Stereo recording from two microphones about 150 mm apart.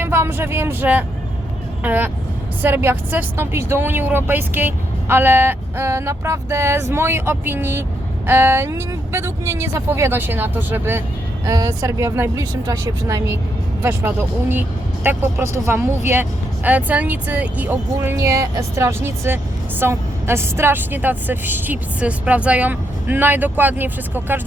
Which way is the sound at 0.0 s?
15° right (ahead or behind).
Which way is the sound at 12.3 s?
20° right (ahead or behind).